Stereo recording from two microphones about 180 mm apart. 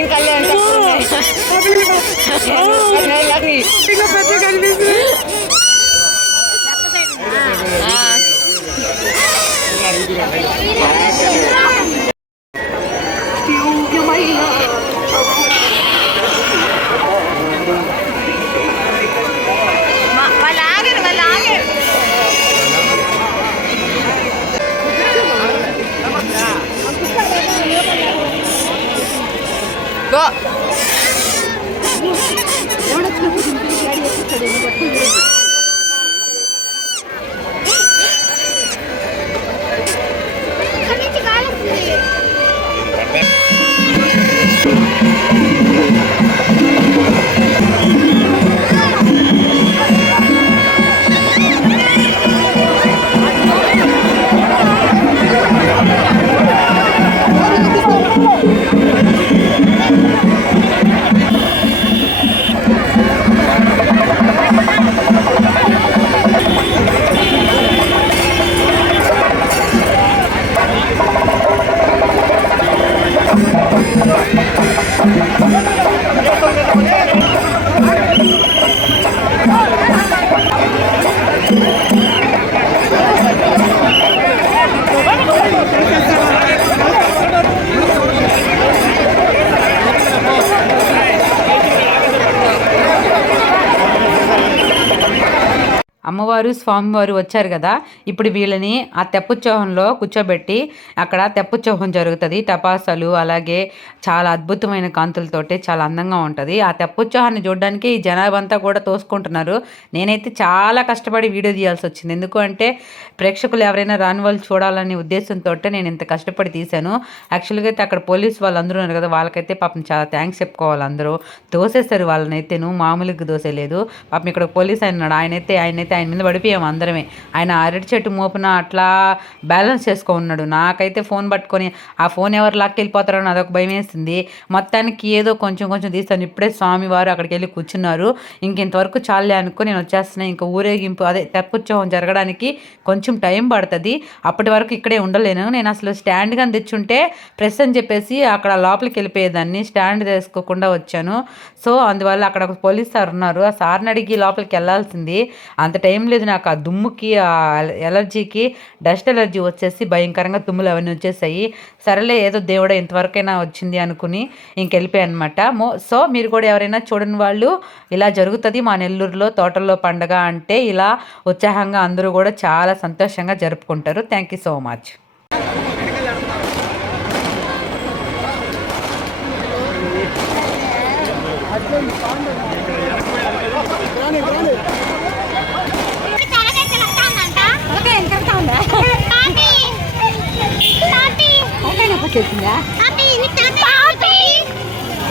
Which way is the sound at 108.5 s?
Centre (ahead or behind).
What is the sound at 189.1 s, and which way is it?
Children playing, centre (ahead or behind).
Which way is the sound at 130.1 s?
Centre (ahead or behind).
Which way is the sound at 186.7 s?
10° right (ahead or behind).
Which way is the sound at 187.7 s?
15° right (ahead or behind).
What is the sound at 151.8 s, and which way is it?
Speech, centre (ahead or behind).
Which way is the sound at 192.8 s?
65° left (ahead or behind).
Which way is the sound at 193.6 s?
5° right (ahead or behind).